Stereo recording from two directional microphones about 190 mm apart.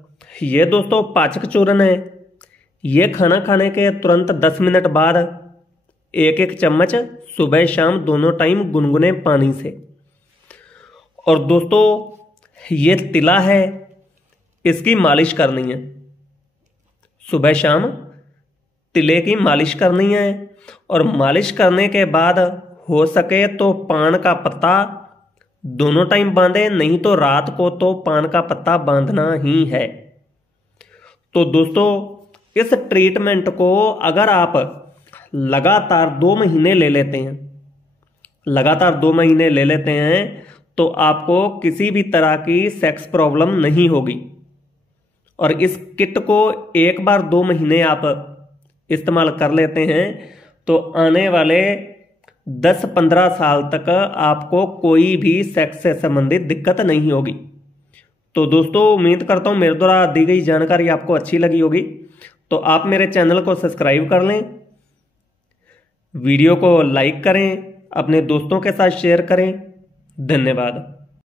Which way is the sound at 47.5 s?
10° left (ahead or behind).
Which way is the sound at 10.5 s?
5° left (ahead or behind).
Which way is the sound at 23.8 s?
5° left (ahead or behind).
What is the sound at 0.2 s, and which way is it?
Speech, 5° left (ahead or behind).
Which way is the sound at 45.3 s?
10° left (ahead or behind).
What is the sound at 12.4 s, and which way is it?
Speech, 5° left (ahead or behind).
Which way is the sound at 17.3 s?
5° left (ahead or behind).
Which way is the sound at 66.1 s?
5° left (ahead or behind).